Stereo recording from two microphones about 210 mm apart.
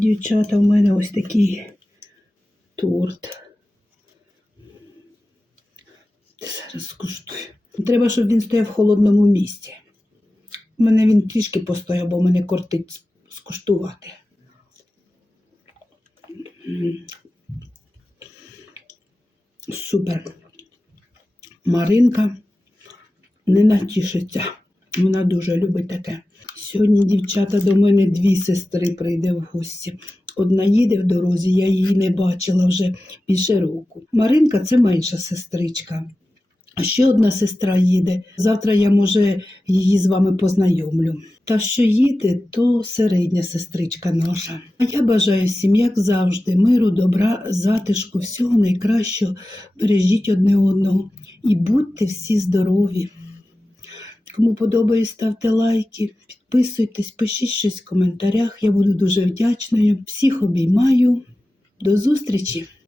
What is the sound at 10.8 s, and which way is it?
Speech, 15° right (ahead or behind).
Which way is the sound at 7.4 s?
15° right (ahead or behind).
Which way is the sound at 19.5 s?
10° right (ahead or behind).